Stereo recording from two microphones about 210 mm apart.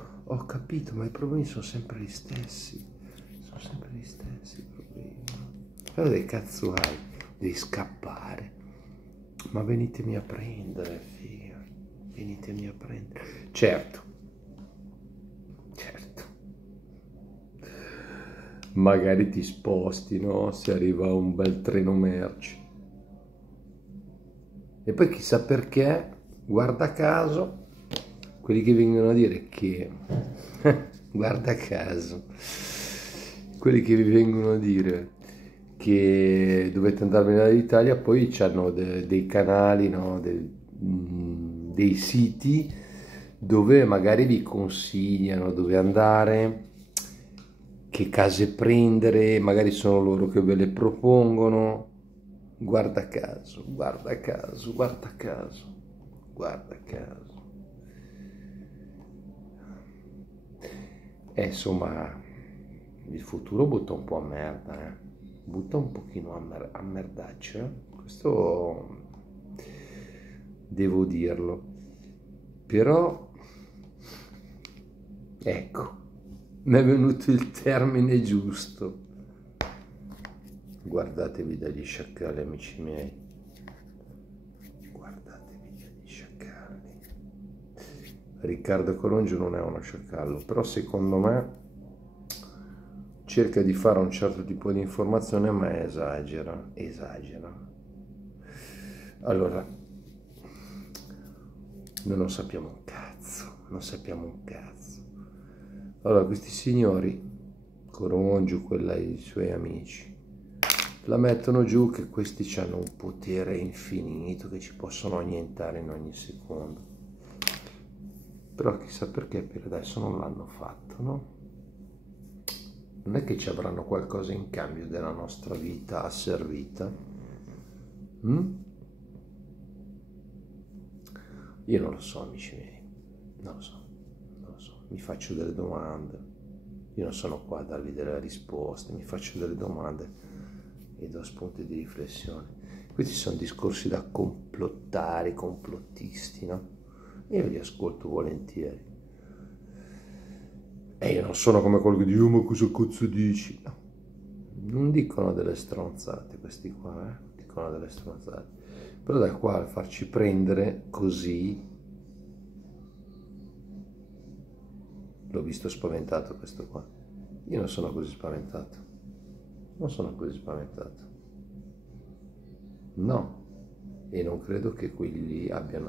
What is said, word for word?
Ho capito, ma i problemi sono sempre gli stessi. Sono sempre gli stessi problemi. Però che cazzo hai? Devi scappare. Ma venitemi a prendere, figa. Venitemi a prendere. Certo. Certo. Magari ti sposti, no? Se arriva un bel treno merci. E poi chissà perché, guarda caso, quelli che vengono a dire che, guarda caso, quelli che vi vengono a dire che dovete andarvene dall'Italia, poi hanno de, dei canali, no? De, mh, dei siti dove magari vi consigliano dove andare, che case prendere, magari sono loro che ve le propongono. Guarda caso, guarda caso, guarda caso, guarda caso. E insomma, il futuro butta un po' a merda, eh? Butta un pochino a, mer a merdaccio, eh? Questo devo dirlo. Però, ecco, mi è venuto il termine giusto. Guardatevi dagli sciacalli, amici miei. Guardatevi dagli sciacalli. Riccardo Colongio non è uno sciacallo, però secondo me cerca di fare un certo tipo di informazione, ma esagera, esagera. Allora, noi non sappiamo un cazzo, non sappiamo un cazzo. Allora, questi signori, Colongio, quella e i suoi amici, la mettono giù che questi hanno un potere infinito, che ci possono annientare in ogni secondo. Però chissà perché per adesso non l'hanno fatto, no? Non è che ci avranno qualcosa in cambio della nostra vita asservita? Mm? Io non lo so, amici miei, non lo so, non lo so. Mi faccio delle domande, io non sono qua a darvi delle risposte, mi faccio delle domande e do spunti di riflessione. Questi sono discorsi da complottari, complottisti, no? Io li ascolto volentieri. E io non sono come quello che dice, oh, ma cosa cazzo dici? No, non dicono delle stronzate questi qua, eh? Dicono delle stronzate. Però da qua a farci prendere così, l'ho visto spaventato questo qua. Io non sono così spaventato. Non sono così spaventato. No. E non credo che quelli lì abbiano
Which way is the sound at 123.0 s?
10° left (ahead or behind).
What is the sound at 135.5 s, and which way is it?
Speech, centre (ahead or behind).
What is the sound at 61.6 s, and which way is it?
Speech, 10° left (ahead or behind).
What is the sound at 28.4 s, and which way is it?
Speech, 5° right (ahead or behind).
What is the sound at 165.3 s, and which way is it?
Speech, centre (ahead or behind).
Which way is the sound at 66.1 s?
5° left (ahead or behind).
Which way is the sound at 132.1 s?
Centre (ahead or behind).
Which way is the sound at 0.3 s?
5° left (ahead or behind).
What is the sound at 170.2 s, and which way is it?
Speech, centre (ahead or behind).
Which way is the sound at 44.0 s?
10° left (ahead or behind).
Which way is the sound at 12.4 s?
Centre (ahead or behind).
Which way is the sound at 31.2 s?
Centre (ahead or behind).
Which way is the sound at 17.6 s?
5° left (ahead or behind).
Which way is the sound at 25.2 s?
5° left (ahead or behind).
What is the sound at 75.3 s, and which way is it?
A man's voice, centre (ahead or behind).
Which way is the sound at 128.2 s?
5° right (ahead or behind).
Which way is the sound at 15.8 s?
10° left (ahead or behind).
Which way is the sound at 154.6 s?
Centre (ahead or behind).